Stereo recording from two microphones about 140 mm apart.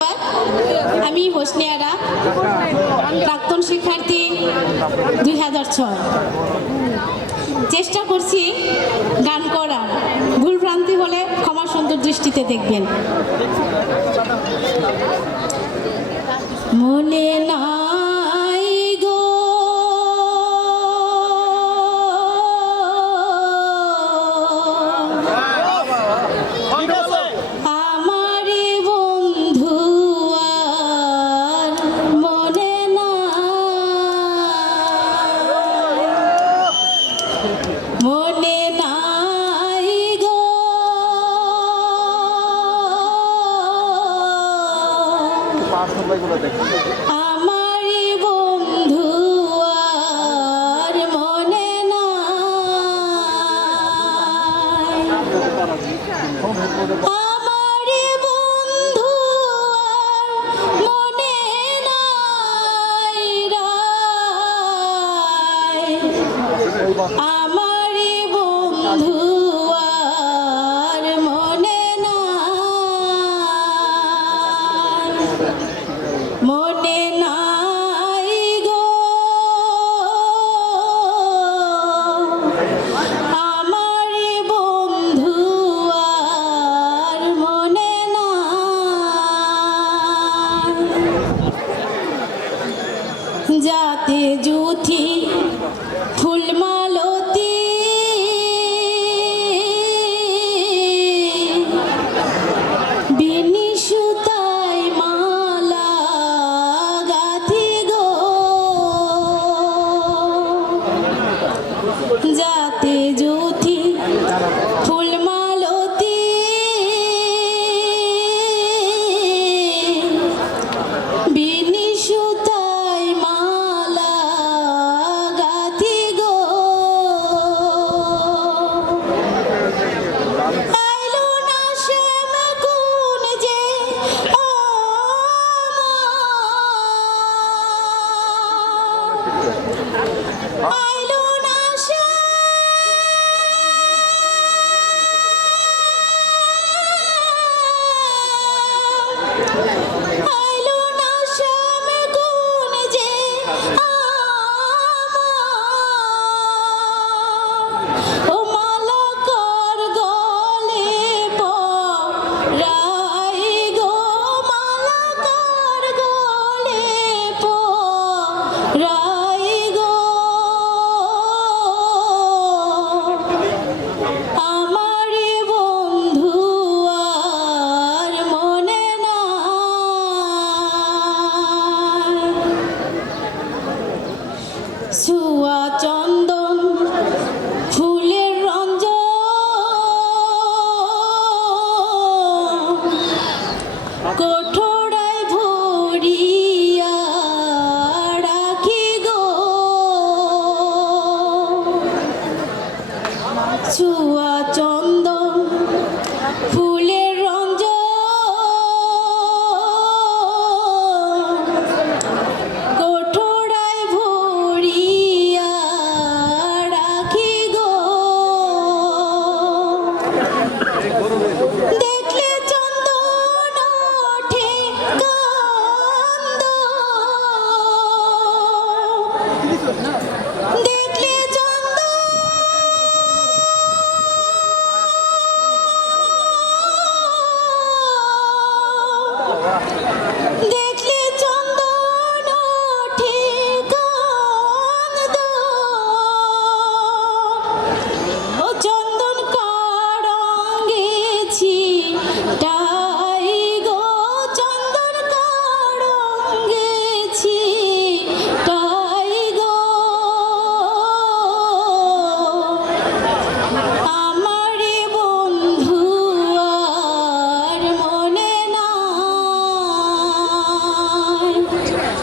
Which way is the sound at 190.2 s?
45° left (ahead or behind).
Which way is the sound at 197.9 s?
20° left (ahead or behind).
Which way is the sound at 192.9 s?
30° left (ahead or behind).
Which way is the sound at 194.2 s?
50° right (ahead or behind).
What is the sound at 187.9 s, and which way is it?
Female singing, 50° right (ahead or behind).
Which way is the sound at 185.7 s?
20° left (ahead or behind).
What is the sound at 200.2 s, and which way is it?
Music, 20° left (ahead or behind).